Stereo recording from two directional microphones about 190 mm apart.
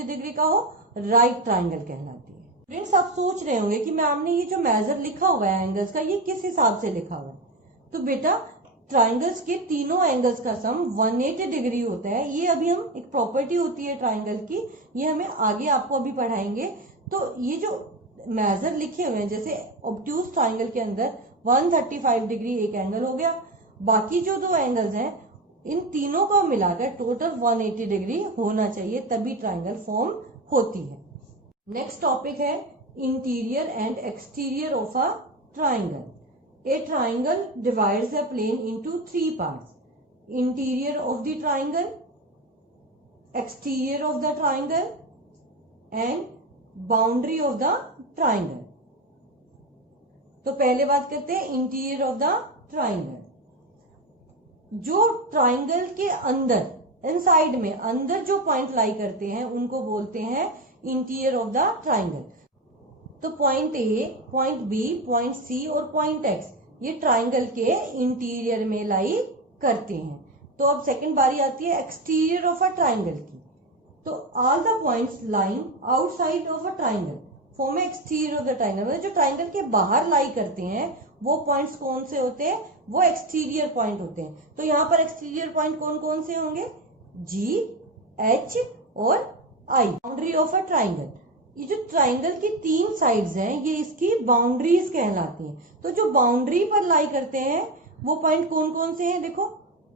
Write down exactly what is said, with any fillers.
Degree का हो, right triangle कहलाती है। फ्रेंड्स आप सोच रहे होंगे कि मैम ने ये जो मेजर लिखा हुआ है एंगल्स का, ये किस हिसाब से लिखा हुआ है? तो बेटा ट्राइंगल्स के तीनों एंगल्स का सम एक सौ अस्सी डिग्री होता है। ये अभी हम एक प्रॉपर्टी होती है ट्राइंगल की, ये हमें आगे आपको अभी पढ़ाएंगे। तो ये जो मेजर लिखे हुए हैं, जैसे ऑब्ट्यूज ट्राइंगल के अंदर एक सौ पैंतीस डिग्री एक एंगल हो गया, बाकी जो दो एंगल्स हैं इन तीनों को मिलाकर टोटल एक सौ अस्सी डिग्री होना चाहिए, तभी ट्राइंगल फॉर्म होती है। नेक्स्ट टॉपिक है interior and exterior of a triangle. A triangle divides a plane into three parts, interior of the triangle, exterior of the triangle and boundary of the triangle. तो पहले बात करते हैं interior of the triangle. जो triangle के अंदर, inside में, अंदर जो पॉइंट लाई करते हैं उनको बोलते हैं इंटीरियर ऑफ द ट्राइंगल। तो point A, point B, point सी और पॉइंट एक्स ये ट्राइंगल के इंटीरियर में लाई करते हैं। तो अब सेकंड बारी आती है एक्सटीरियर ऑफ अ ट्राइंगल की। तो all the points lying outside of a triangle form exterior of the triangle. मतलब जो ट्राइंगल के बाहर लाई करते हैं वो पॉइंट्स कौन से होते हैं? वो एक्सटीरियर पॉइंट होते हैं। तो यहाँ पर एक्सटीरियर पॉइंट कौन कौन से होंगे? जी, एच और आई। बाउंड्री ऑफ अ ट्राइंगल, ये जो ट्राइंगल की तीन साइड्स हैं ये इसकी बाउंड्रीज कहलाती हैं। तो जो बाउंड्री पर लाई करते हैं वो पॉइंट कौन कौन से हैं? देखो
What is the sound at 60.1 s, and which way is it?
A woman's voice, 50° right (ahead or behind).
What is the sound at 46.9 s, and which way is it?
A woman's voice, 50° right (ahead or behind).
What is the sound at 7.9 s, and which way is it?
A woman's voice, 45° right (ahead or behind).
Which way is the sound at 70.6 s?
45° right (ahead or behind).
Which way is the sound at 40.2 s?
50° right (ahead or behind).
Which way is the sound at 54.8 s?
45° right (ahead or behind).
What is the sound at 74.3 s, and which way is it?
A woman's voice, 45° right (ahead or behind).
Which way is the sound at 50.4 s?
50° right (ahead or behind).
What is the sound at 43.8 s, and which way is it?
A woman's voice, 50° right (ahead or behind).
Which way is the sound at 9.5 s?
45° right (ahead or behind).